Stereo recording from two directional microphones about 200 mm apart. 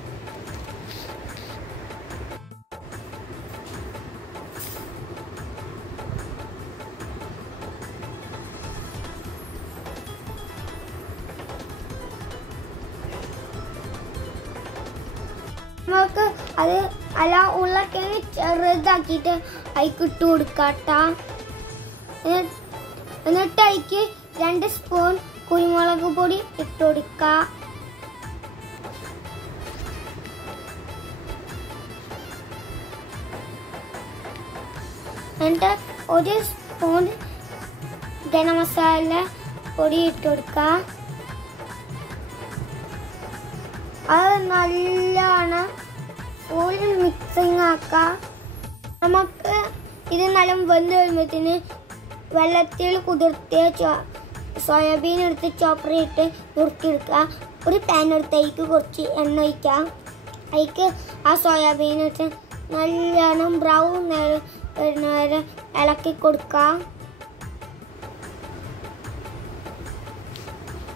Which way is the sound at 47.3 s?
15° right (ahead or behind).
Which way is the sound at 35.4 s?
Centre (ahead or behind).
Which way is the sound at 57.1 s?
35° right (ahead or behind).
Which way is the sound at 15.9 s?
15° right (ahead or behind).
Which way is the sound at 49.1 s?
40° right (ahead or behind).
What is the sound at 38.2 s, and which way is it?
Speech, centre (ahead or behind).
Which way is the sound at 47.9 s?
15° right (ahead or behind).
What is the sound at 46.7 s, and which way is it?
Music, 15° right (ahead or behind).